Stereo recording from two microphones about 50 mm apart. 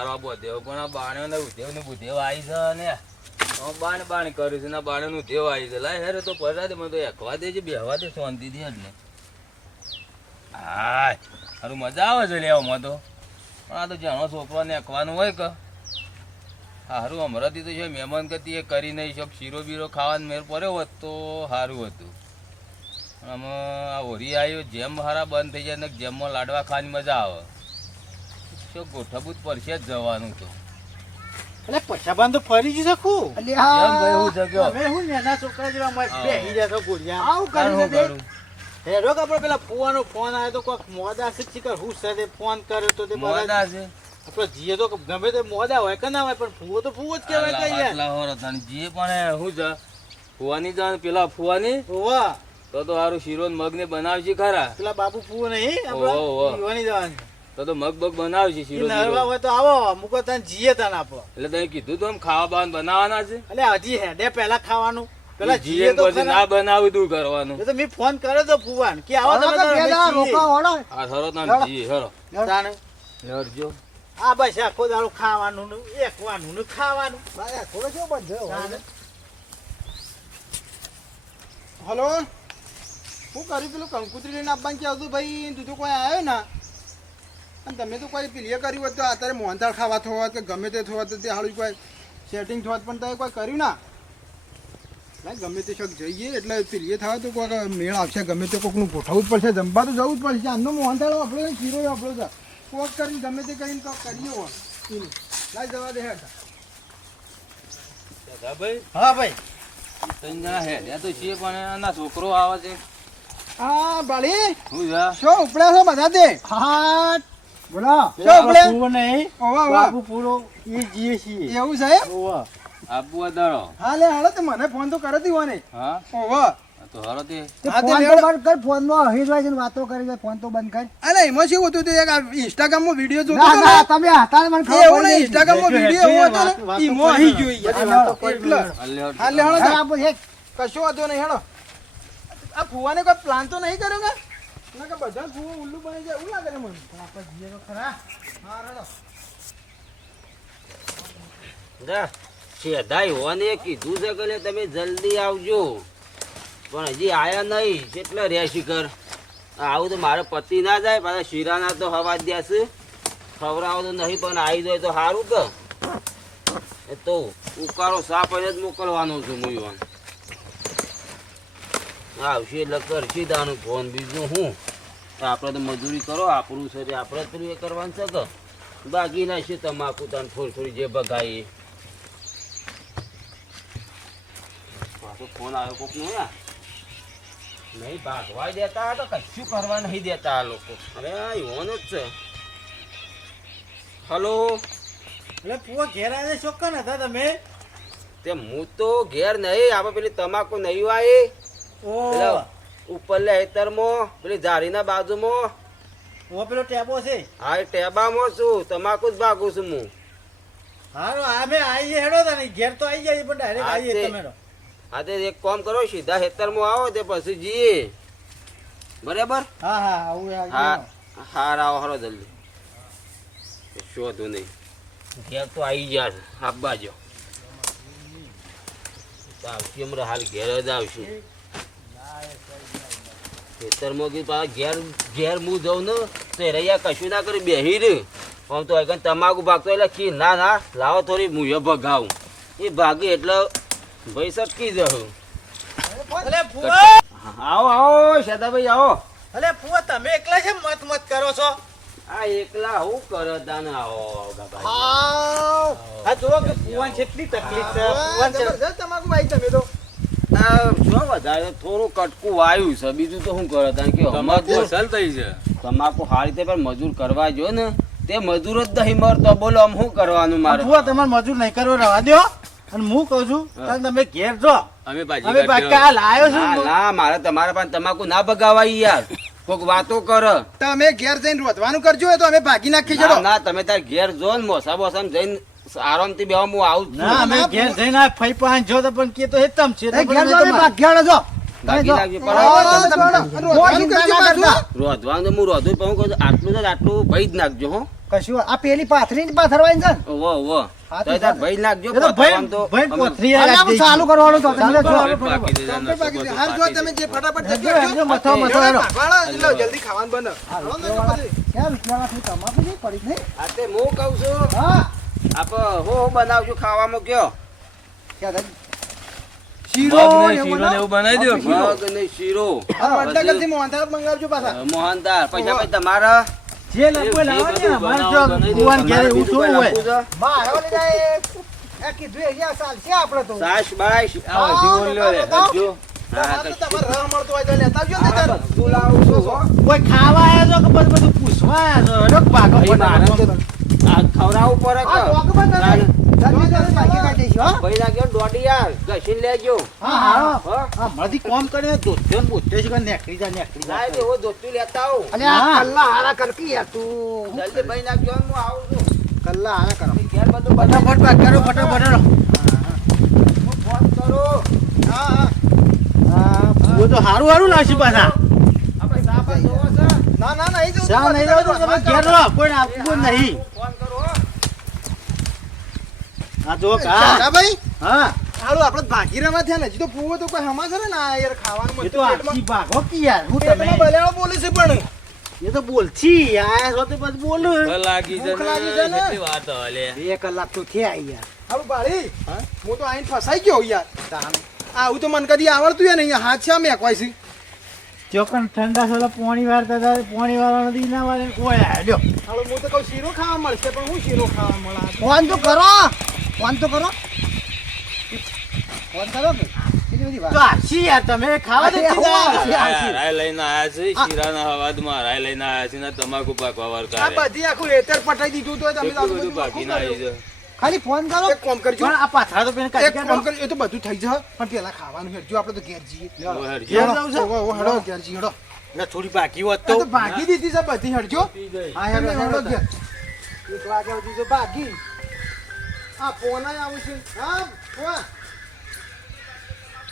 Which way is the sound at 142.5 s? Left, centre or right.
Centre.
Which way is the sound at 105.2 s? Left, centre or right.
Centre.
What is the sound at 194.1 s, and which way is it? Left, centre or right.
Speech, centre.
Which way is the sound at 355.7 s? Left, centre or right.
Centre.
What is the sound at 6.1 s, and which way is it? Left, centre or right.
Speech, centre.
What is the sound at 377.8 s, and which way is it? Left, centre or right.
Speech, left.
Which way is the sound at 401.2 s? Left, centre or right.
Left.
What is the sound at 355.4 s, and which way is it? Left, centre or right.
Speech, left.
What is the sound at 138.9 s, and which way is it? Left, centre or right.
Speech, centre.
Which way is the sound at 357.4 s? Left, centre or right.
Centre.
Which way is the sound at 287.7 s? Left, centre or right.
Centre.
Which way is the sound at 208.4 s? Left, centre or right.
Centre.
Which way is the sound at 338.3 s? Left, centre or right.
Centre.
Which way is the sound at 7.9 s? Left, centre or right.
Centre.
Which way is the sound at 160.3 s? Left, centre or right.
Centre.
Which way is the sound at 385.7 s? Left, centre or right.
Centre.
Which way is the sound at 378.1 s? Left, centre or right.
Centre.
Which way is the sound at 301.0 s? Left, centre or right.
Centre.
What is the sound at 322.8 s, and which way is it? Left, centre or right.
A man's voice, centre.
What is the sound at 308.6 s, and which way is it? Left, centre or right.
A man's voice, centre.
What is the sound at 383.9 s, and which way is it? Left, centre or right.
Speech, centre.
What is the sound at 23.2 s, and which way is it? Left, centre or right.
Speech, centre.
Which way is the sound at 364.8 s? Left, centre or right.
Centre.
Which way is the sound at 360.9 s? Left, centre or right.
Centre.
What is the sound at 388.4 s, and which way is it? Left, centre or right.
Speech, centre.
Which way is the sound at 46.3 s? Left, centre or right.
Centre.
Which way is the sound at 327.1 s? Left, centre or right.
Left.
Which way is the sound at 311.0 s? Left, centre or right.
Centre.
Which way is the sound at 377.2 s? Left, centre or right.
Centre.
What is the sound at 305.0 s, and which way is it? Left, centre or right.
A man's voice, centre.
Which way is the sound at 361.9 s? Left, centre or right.
Left.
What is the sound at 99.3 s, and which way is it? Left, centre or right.
Speech, centre.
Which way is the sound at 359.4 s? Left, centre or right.
Centre.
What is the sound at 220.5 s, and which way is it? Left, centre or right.
Speech, centre.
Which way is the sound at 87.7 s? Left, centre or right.
Centre.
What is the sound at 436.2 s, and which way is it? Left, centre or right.
Speech, centre.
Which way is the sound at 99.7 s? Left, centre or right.
Left.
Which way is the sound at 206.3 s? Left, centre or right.
Right.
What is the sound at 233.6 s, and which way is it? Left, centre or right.
Speech, centre.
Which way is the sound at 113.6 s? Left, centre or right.
Right.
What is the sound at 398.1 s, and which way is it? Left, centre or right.
Speech, centre.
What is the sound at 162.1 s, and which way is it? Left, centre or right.
Speech, centre.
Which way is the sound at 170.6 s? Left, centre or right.
Left.